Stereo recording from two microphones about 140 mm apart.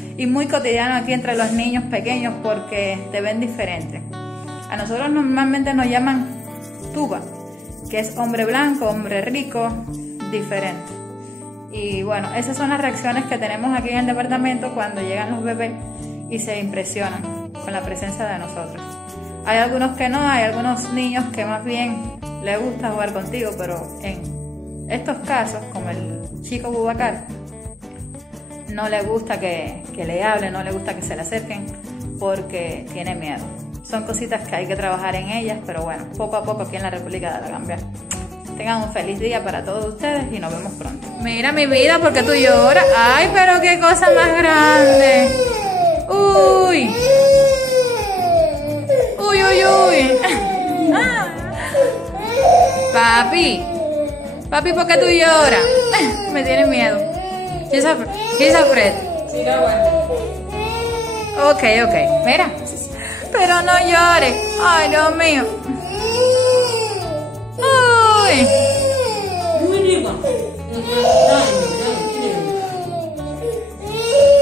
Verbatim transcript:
y muy cotidiano aquí entre los niños pequeños porque te ven diferente. A nosotros normalmente nos llaman tuba, que es hombre blanco, hombre rico, diferente. Y bueno, esas son las reacciones que tenemos aquí en el departamento cuando llegan los bebés y se impresionan con la presencia de nosotros. Hay algunos que no, hay algunos niños que más bien les gusta jugar contigo, pero en estos casos, como el chico Boubacar, no le gusta que, que le hablen, no le gusta que se le acerquen porque tiene miedo. Son cositas que hay que trabajar en ellas, pero bueno, poco a poco aquí en la República de la Gambia. Tengan un feliz día para todos ustedes y nos vemos pronto. Mira mi vida, ¿por qué tú lloras? Ay, pero qué cosa más grande. Uy. Uy, uy, uy. Papi. Papi, ¿por qué tú lloras? Me tienes miedo. He's afraid. He's afraid. Ok, ok. Mira. Pero no llores. Ay, Dios mío. Uy.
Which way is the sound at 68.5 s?
20° right (ahead or behind).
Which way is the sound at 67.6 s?
Centre (ahead or behind).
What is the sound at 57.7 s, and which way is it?
Speech, centre (ahead or behind).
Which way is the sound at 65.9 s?
20° right (ahead or behind).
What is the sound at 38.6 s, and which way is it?
A woman's voice, 5° right (ahead or behind).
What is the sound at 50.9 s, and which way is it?
Music, centre (ahead or behind).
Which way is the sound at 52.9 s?
Centre (ahead or behind).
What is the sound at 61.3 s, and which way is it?
Speech, centre (ahead or behind).